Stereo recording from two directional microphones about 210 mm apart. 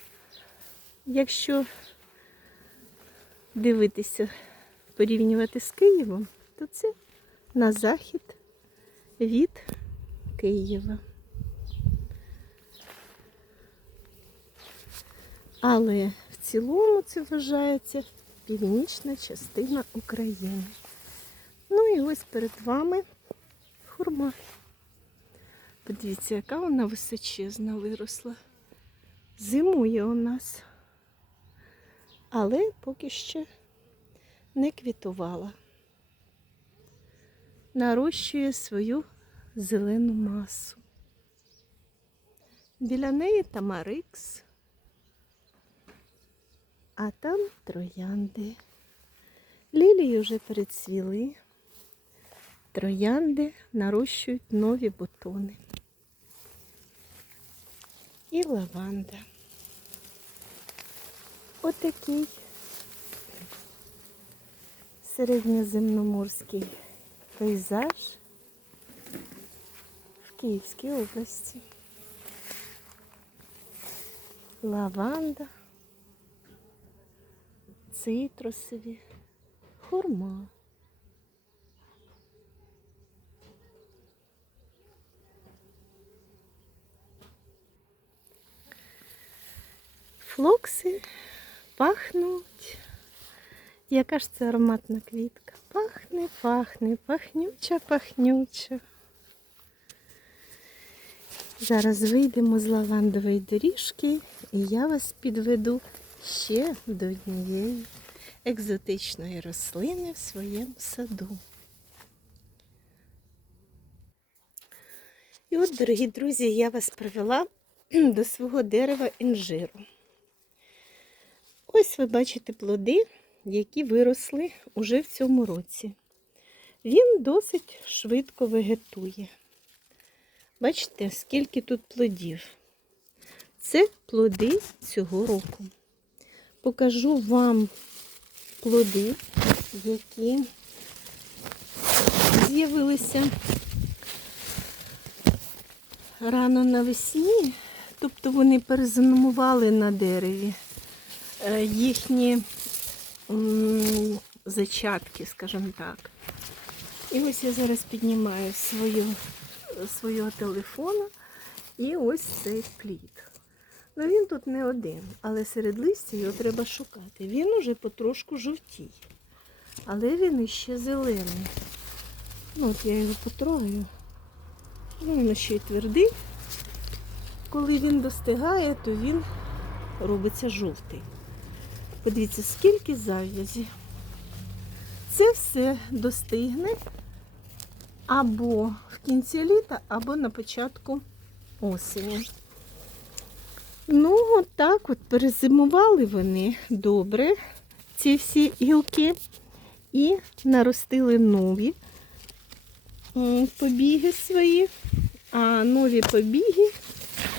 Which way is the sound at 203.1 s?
35° left (ahead or behind).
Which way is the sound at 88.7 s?
5° left (ahead or behind).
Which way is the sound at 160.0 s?
10° left (ahead or behind).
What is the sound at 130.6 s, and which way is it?
Speech, centre (ahead or behind).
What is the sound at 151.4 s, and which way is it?
Speech, centre (ahead or behind).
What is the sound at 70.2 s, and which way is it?
Speech, 10° left (ahead or behind).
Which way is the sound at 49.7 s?
20° left (ahead or behind).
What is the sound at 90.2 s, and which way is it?
Speech, 5° left (ahead or behind).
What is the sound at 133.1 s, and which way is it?
Zipper, centre (ahead or behind).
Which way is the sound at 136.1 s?
15° left (ahead or behind).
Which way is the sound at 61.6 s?
10° left (ahead or behind).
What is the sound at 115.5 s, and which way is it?
Speech, centre (ahead or behind).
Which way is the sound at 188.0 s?
15° left (ahead or behind).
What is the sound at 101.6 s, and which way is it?
A woman's voice, 15° left (ahead or behind).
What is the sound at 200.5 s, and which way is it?
Speech, 5° right (ahead or behind).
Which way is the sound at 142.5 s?
25° left (ahead or behind).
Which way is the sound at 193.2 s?
10° left (ahead or behind).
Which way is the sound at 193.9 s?
15° left (ahead or behind).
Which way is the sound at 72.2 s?
5° left (ahead or behind).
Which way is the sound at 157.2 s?
30° left (ahead or behind).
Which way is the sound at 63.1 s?
10° right (ahead or behind).